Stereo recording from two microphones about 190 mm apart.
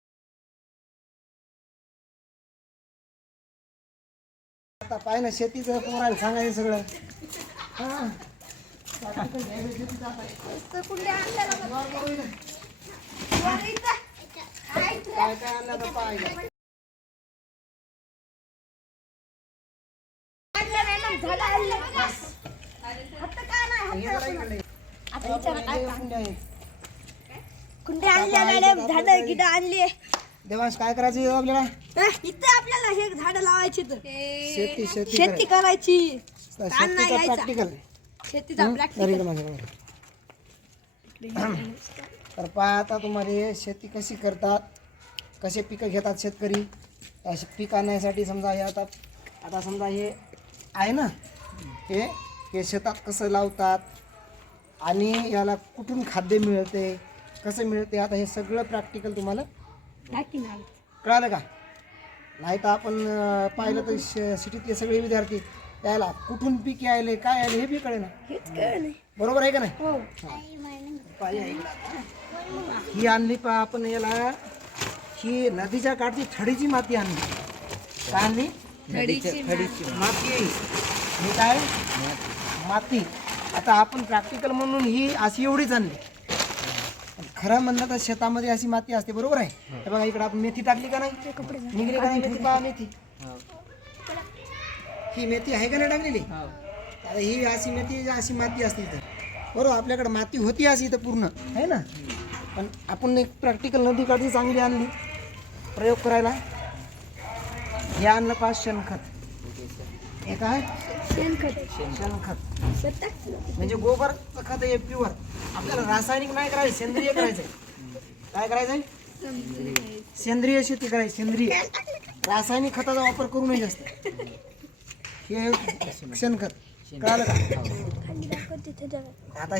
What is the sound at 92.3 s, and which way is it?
A woman's voice, 25° left (ahead or behind).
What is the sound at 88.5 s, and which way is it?
Speech, 5° right (ahead or behind).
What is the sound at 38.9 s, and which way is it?
A woman's voice, 30° right (ahead or behind).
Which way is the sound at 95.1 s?
75° left (ahead or behind).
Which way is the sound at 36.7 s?
60° left (ahead or behind).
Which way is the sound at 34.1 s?
45° right (ahead or behind).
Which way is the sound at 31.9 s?
65° left (ahead or behind).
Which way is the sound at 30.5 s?
40° right (ahead or behind).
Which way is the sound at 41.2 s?
40° left (ahead or behind).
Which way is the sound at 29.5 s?
50° left (ahead or behind).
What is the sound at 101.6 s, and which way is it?
A woman's voice, 40° left (ahead or behind).